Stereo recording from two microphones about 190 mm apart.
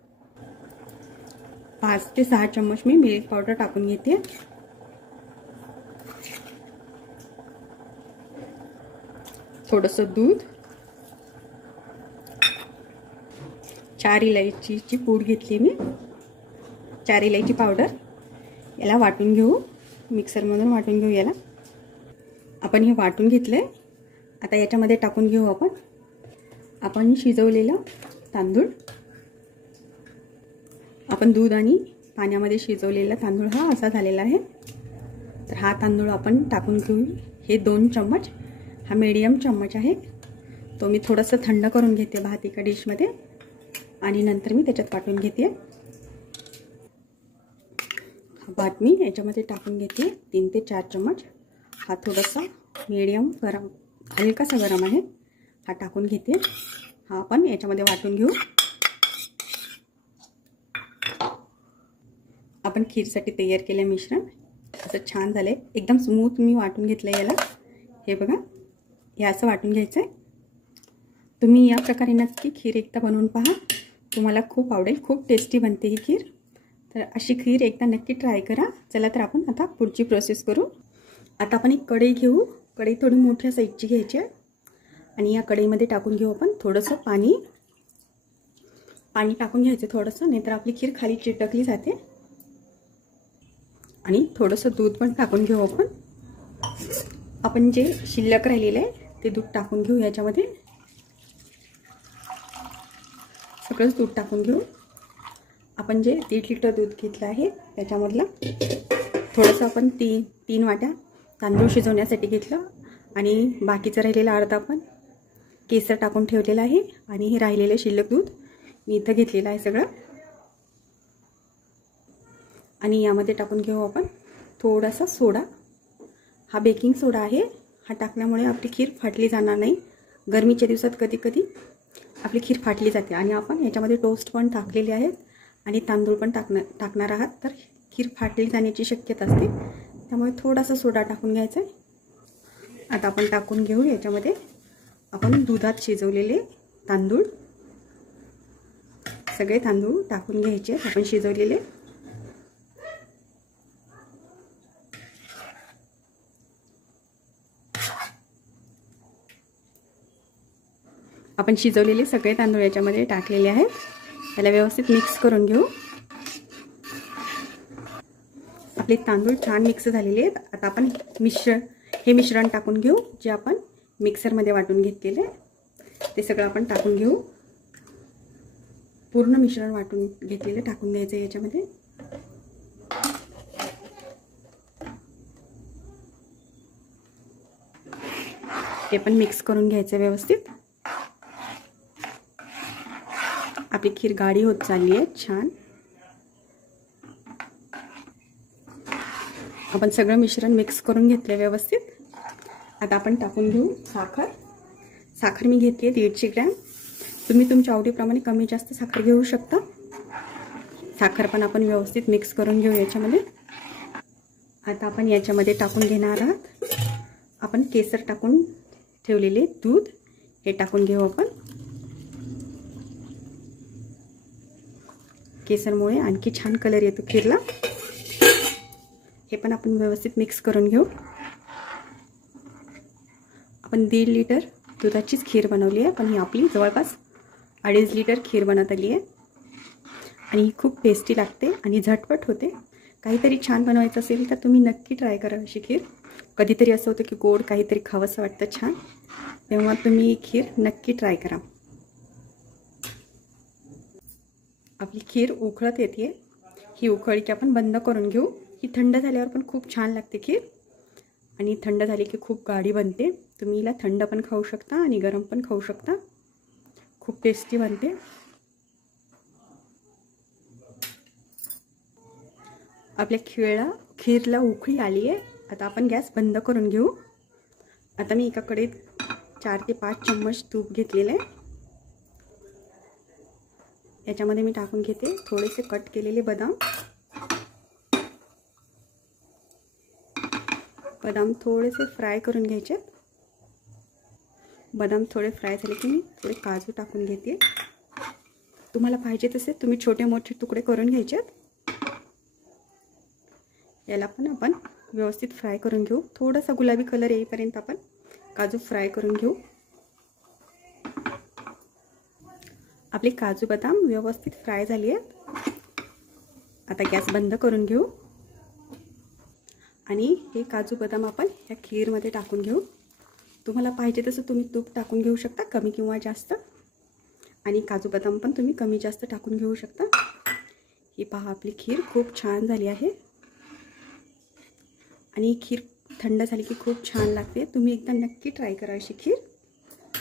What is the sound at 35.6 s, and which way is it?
Speech, 50° left (ahead or behind).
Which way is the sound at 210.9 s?
50° left (ahead or behind).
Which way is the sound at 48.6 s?
50° left (ahead or behind).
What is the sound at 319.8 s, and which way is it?
Speech, 50° left (ahead or behind).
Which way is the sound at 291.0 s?
50° left (ahead or behind).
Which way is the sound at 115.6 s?
55° left (ahead or behind).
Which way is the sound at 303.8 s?
55° left (ahead or behind).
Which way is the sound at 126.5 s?
50° left (ahead or behind).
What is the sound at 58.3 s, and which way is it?
Cutlery, 15° left (ahead or behind).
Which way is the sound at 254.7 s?
50° left (ahead or behind).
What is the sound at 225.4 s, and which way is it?
Speech, 45° left (ahead or behind).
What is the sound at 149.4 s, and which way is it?
Speech, 55° left (ahead or behind).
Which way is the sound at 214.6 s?
60° left (ahead or behind).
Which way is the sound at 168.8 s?
60° left (ahead or behind).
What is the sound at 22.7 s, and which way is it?
Speech, 50° left (ahead or behind).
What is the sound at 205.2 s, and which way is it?
Speech, 55° left (ahead or behind).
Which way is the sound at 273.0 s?
50° left (ahead or behind).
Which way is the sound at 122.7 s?
50° left (ahead or behind).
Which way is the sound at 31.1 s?
45° left (ahead or behind).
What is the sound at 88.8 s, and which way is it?
Speech, 45° left (ahead or behind).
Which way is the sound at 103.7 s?
45° left (ahead or behind).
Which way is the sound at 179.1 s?
60° left (ahead or behind).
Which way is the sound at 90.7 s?
45° left (ahead or behind).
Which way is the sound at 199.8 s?
55° left (ahead or behind).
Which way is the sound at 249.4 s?
55° left (ahead or behind).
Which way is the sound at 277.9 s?
50° left (ahead or behind).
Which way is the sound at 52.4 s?
50° left (ahead or behind).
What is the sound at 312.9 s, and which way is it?
Speech, 55° left (ahead or behind).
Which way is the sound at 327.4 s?
50° left (ahead or behind).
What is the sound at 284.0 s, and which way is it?
Speech, 50° left (ahead or behind).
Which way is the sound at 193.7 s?
55° left (ahead or behind).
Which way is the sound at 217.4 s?
60° left (ahead or behind).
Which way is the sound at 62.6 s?
45° left (ahead or behind).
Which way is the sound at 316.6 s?
50° left (ahead or behind).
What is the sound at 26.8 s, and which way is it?
Speech, 50° left (ahead or behind).